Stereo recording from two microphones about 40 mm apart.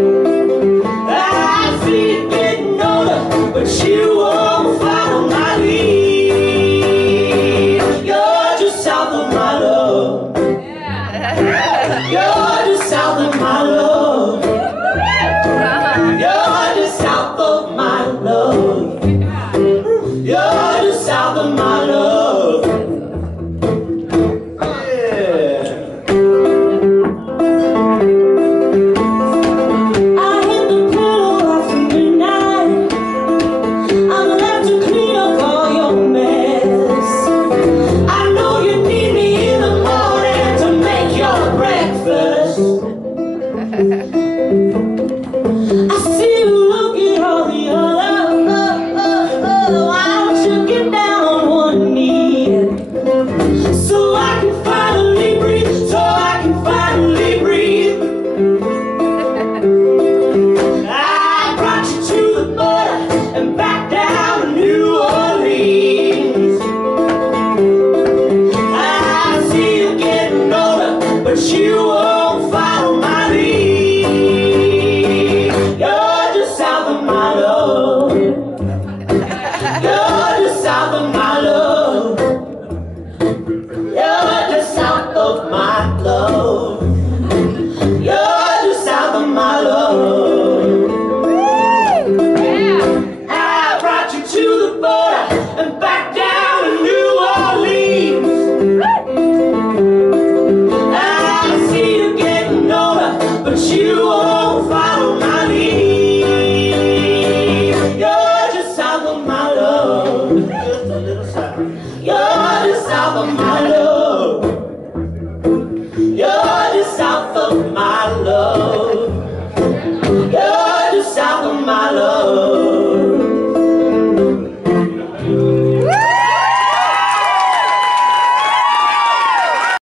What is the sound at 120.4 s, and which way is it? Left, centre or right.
Choir, centre.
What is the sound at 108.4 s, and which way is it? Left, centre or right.
A capella, centre.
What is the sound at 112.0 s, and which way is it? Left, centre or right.
Singing, centre.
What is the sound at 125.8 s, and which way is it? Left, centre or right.
Music, right.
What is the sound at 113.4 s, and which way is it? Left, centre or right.
Music, centre.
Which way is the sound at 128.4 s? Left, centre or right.
Left.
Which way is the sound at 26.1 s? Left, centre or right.
Centre.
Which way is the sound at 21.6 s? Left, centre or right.
Centre.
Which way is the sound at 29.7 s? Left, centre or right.
Centre.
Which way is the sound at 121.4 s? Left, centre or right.
Centre.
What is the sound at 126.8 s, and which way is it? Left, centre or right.
Crowd, left.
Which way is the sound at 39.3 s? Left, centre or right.
Centre.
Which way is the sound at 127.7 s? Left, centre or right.
Centre.